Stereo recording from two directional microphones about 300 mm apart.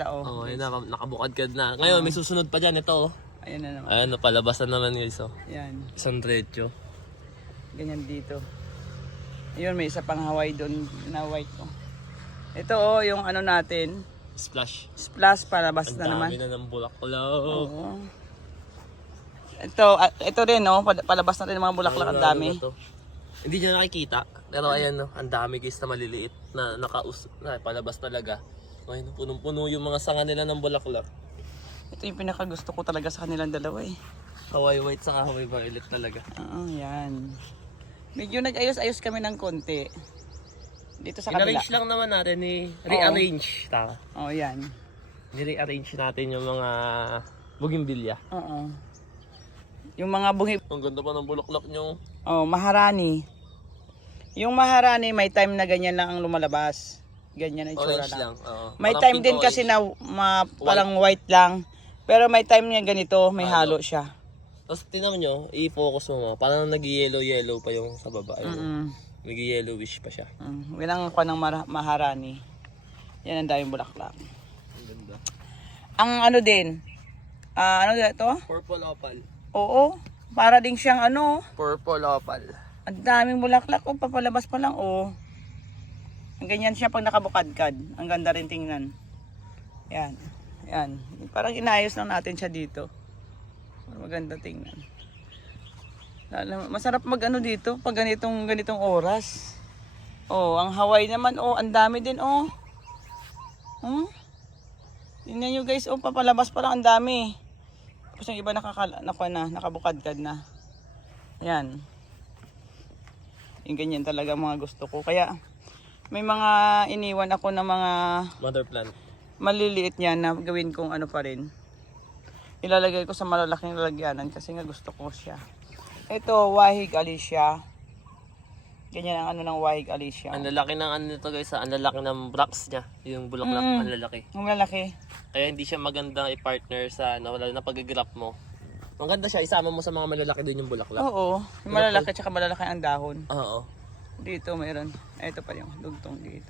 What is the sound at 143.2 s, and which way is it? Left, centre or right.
A man's voice, centre.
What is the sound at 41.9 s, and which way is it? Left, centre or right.
Speech, left.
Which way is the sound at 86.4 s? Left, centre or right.
Centre.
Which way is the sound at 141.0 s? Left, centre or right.
Centre.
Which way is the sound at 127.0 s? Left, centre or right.
Left.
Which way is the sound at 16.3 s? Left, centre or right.
Left.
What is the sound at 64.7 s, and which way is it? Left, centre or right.
Speech, left.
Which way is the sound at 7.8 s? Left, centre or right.
Centre.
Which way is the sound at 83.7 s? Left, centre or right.
Centre.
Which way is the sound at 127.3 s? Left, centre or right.
Centre.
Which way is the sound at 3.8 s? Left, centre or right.
Left.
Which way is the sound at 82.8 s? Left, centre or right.
Centre.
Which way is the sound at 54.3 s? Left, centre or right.
Centre.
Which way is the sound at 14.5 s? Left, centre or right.
Left.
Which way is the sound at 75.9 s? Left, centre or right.
Centre.